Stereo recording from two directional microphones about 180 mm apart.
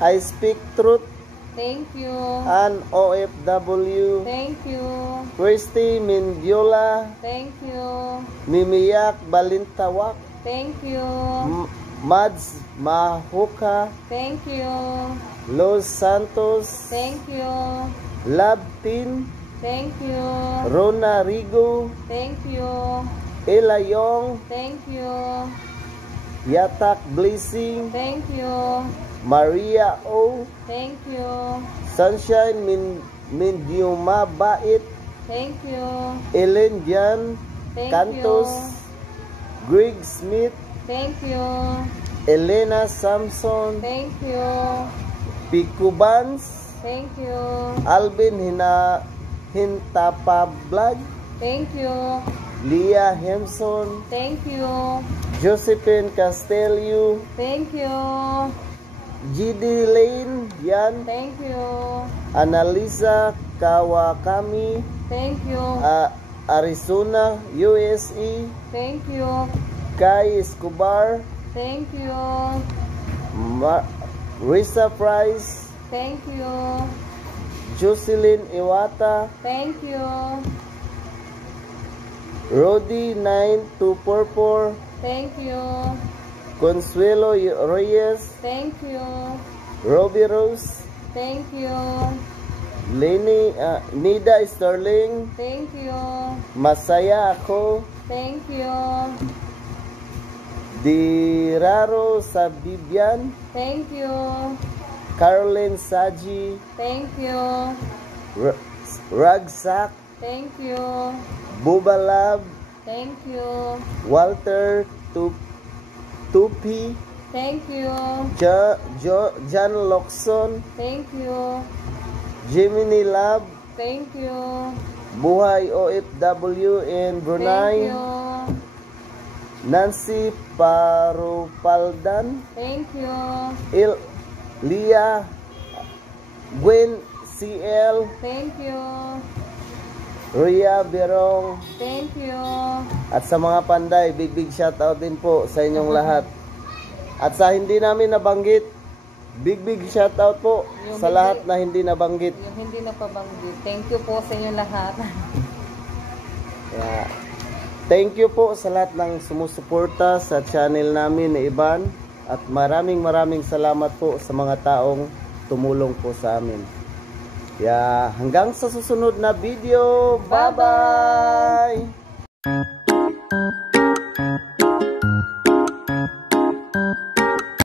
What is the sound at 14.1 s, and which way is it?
Speech, 10° left (ahead or behind).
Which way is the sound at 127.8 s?
15° left (ahead or behind).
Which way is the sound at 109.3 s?
10° right (ahead or behind).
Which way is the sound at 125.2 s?
15° right (ahead or behind).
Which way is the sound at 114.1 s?
15° right (ahead or behind).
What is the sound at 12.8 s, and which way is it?
Speech, 10° right (ahead or behind).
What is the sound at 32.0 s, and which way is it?
Speech, 15° right (ahead or behind).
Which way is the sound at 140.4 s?
10° right (ahead or behind).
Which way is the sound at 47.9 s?
15° right (ahead or behind).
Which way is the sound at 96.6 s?
10° right (ahead or behind).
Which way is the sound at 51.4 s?
15° left (ahead or behind).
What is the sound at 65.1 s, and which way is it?
Speech, 15° left (ahead or behind).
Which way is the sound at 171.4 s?
5° left (ahead or behind).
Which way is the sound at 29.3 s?
10° right (ahead or behind).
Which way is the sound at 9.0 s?
10° right (ahead or behind).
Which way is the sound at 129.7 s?
10° right (ahead or behind).